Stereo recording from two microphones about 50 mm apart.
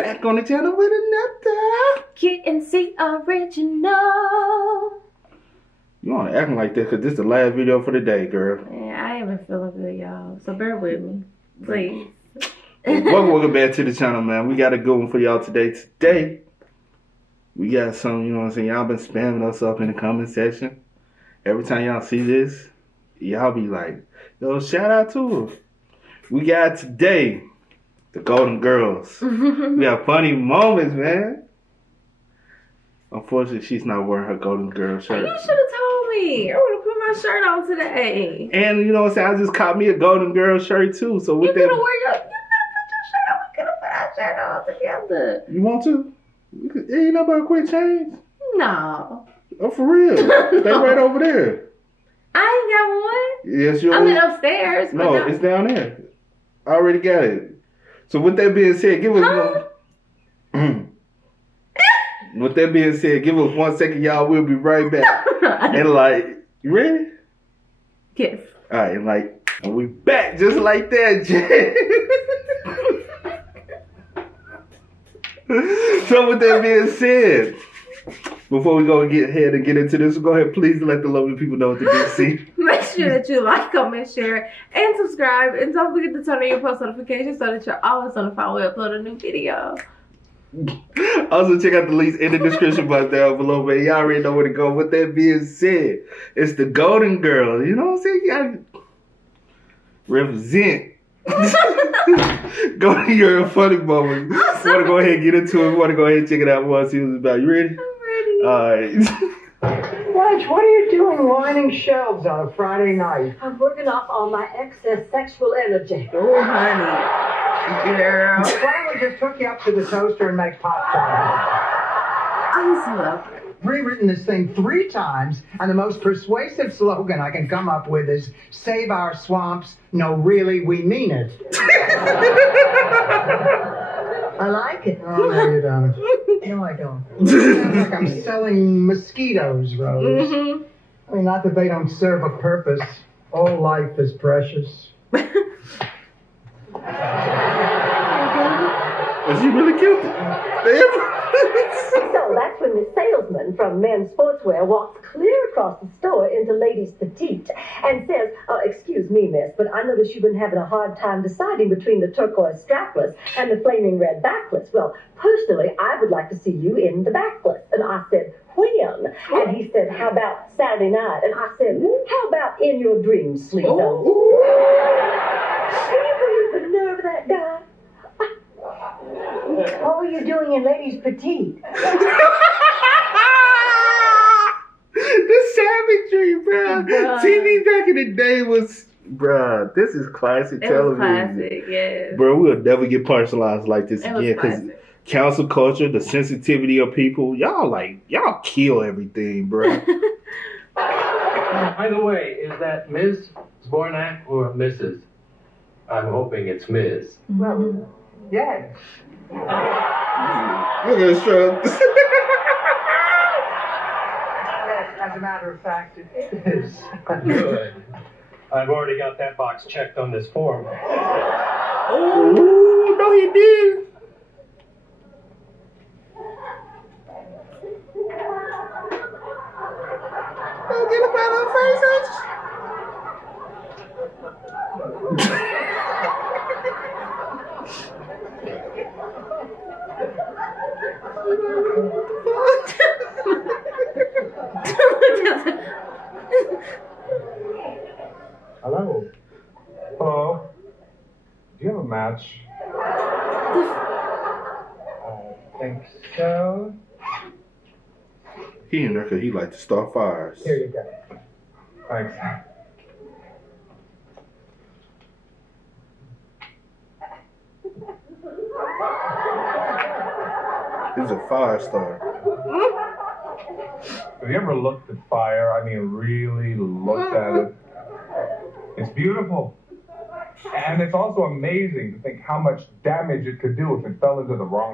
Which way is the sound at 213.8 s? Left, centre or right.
Left.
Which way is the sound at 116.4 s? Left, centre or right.
Left.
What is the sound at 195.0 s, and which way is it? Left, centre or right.
Speech, centre.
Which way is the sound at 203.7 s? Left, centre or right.
Centre.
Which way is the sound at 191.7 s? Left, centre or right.
Left.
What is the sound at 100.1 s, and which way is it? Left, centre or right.
A man's voice, centre.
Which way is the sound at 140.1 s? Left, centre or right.
Left.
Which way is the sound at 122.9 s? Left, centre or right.
Left.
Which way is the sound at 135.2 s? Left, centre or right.
Centre.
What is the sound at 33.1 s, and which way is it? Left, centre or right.
Speech, centre.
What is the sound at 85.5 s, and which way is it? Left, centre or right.
A woman's voice, left.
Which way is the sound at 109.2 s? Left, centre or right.
Left.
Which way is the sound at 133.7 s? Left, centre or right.
Centre.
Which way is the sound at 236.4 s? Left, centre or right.
Left.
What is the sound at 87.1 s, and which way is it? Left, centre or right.
A woman's voice, left.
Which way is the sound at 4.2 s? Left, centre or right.
Left.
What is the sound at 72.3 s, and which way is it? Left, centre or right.
Chuckle, left.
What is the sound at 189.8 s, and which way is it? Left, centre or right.
Speech, left.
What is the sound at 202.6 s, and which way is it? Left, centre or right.
Speech, left.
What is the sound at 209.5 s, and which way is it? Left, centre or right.
Speech, left.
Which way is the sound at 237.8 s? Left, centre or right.
Left.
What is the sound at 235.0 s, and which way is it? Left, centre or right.
Chuckle, left.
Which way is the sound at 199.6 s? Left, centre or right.
Left.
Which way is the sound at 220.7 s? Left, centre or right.
Left.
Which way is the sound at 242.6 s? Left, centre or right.
Left.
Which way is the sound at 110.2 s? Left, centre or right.
Left.